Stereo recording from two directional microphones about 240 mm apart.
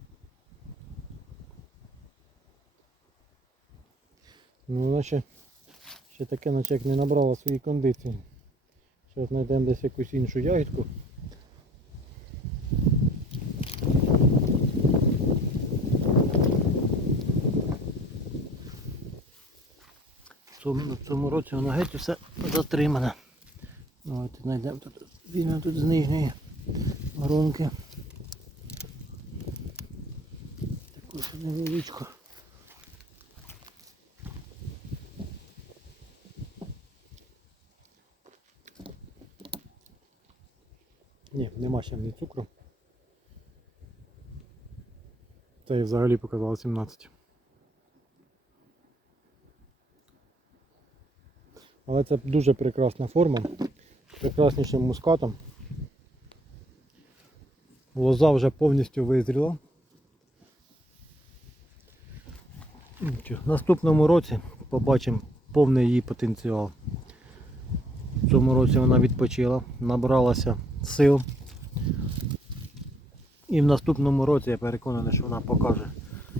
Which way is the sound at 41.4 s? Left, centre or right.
Right.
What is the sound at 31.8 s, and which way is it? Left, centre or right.
Speech, centre.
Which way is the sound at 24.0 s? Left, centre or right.
Centre.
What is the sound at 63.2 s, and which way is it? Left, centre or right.
Speech, centre.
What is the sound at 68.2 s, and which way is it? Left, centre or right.
Speech, centre.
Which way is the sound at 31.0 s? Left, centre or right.
Centre.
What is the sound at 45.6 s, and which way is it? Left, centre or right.
Speech, centre.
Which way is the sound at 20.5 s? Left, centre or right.
Centre.